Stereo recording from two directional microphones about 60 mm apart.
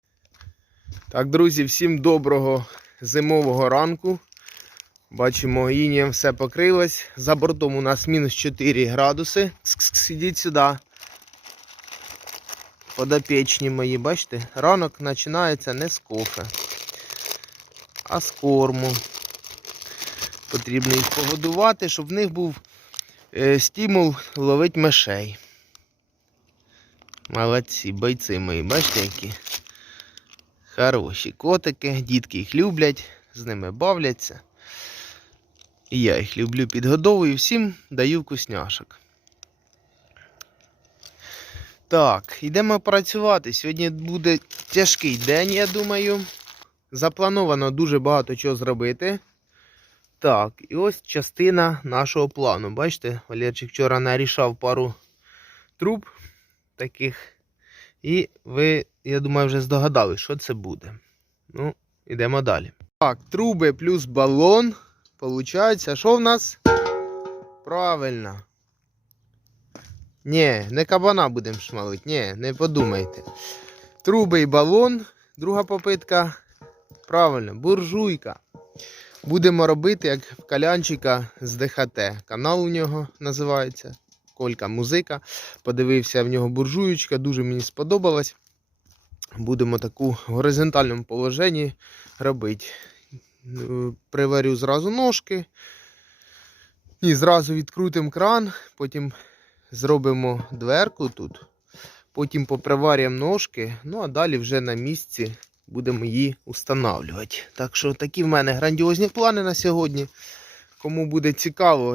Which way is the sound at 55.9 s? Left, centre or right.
Left.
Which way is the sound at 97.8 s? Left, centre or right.
Centre.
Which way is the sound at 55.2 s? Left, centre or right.
Left.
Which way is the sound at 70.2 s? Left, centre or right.
Left.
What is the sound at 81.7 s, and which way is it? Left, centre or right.
Speech, centre.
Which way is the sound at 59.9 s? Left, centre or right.
Left.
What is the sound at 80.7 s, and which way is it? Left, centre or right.
Speech, left.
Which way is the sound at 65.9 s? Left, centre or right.
Centre.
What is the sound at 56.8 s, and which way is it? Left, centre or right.
Speech, left.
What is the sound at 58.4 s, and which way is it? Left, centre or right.
A man's voice, left.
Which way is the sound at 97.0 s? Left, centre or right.
Left.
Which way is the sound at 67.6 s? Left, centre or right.
Left.